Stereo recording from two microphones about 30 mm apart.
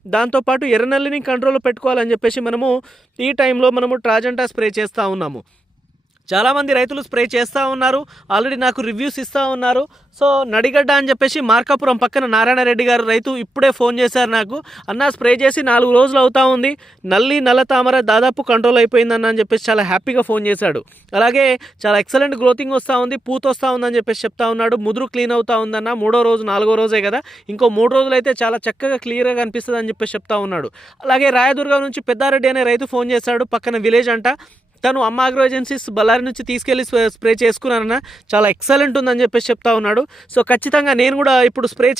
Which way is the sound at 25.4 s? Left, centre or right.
Left.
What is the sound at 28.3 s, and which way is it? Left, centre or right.
Speech, left.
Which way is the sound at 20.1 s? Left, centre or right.
Left.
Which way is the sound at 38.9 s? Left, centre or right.
Centre.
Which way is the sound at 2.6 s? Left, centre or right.
Left.